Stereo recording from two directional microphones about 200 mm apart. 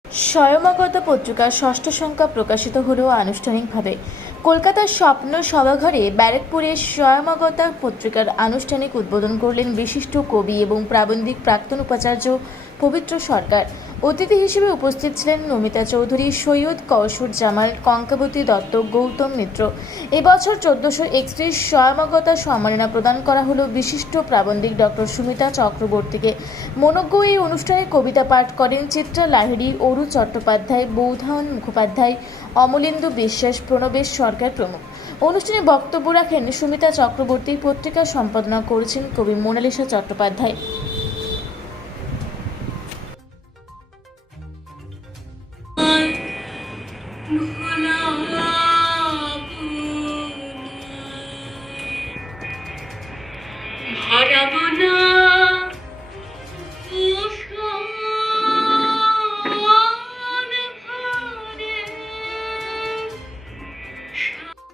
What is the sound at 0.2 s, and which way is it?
A woman's voice, 5° left (ahead or behind).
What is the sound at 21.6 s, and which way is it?
A woman's voice, 15° left (ahead or behind).